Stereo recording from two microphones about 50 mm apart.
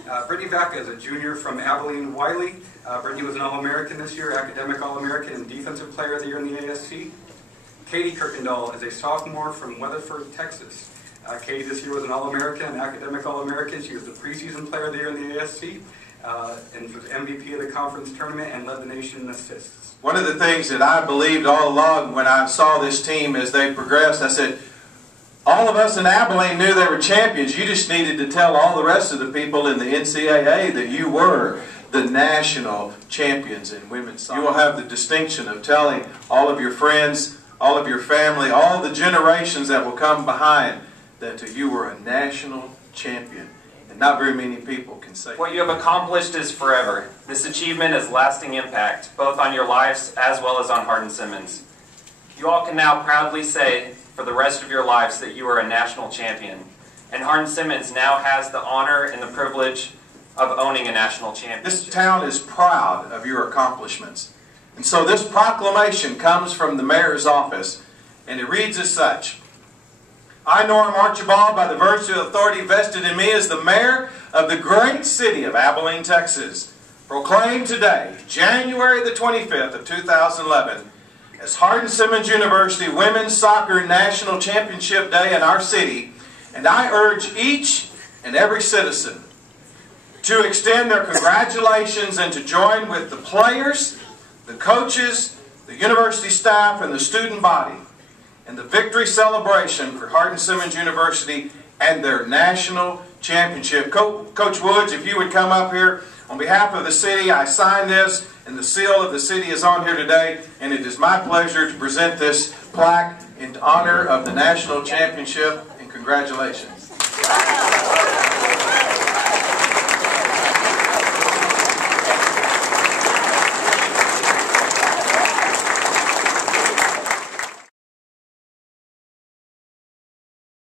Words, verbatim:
Uh, Brittany Vacca is a junior from Abilene Wiley. Uh, Brittany was an All-American this year, academic All-American and Defensive Player of the Year in the A S C. Katie Kirkendall is a sophomore from Weatherford, Texas. Uh, Katie this year was an All-American and academic All-American. She was the preseason Player of the Year in the A S C uh, and was M V P of the conference tournament and led the nation in assists. One of the things that I believed all along when I saw this team as they progressed, I said, all of us in Abilene knew they were champions. You just needed to tell all the rest of the people in the N C double A that you were the national champions in women's soccer. You will have the distinction of telling all of your friends, all of your family, all the generations that will come behind that you were a national champion. And not very many people can say that. What you have accomplished is forever. This achievement has lasting impact, both on your lives as well as on Hardin-Simmons. You all can now proudly say for the rest of your lives that you are a national champion. And Hardin-Simmons now has the honor and the privilege of owning a national championship. This town is proud of your accomplishments. And so this proclamation comes from the mayor's office, and it reads as such. I, Norm Archibald, by the virtue of authority vested in me as the mayor of the great city of Abilene, Texas, proclaim today, January the twenty-fifth of two thousand eleven, as Hardin-Simmons University Women's Soccer National Championship Day in our city, and I urge each and every citizen to extend their congratulations and to join with the players, the coaches, the university staff, and the student body in the victory celebration for Hardin-Simmons University and their national championship. Co Coach Woods, if you would come up here. On behalf of the city, I sign this, and the seal of the city is on here today, and it is my pleasure to present this plaque in honor of the national championship, and congratulations.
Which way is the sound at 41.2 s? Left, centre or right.
Left.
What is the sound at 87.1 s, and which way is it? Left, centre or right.
Speech, centre.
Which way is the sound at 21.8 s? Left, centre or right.
Centre.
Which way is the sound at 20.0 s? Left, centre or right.
Centre.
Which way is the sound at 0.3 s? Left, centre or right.
Left.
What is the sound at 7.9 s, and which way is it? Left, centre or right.
A man's voice, left.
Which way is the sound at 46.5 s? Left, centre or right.
Left.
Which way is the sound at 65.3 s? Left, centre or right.
Centre.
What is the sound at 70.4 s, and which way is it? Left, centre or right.
Speech, centre.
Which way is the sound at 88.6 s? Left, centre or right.
Centre.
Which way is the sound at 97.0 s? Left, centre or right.
Centre.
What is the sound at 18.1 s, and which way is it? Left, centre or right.
A man's voice, left.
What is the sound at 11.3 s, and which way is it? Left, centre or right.
A man's voice, left.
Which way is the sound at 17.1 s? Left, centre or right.
Left.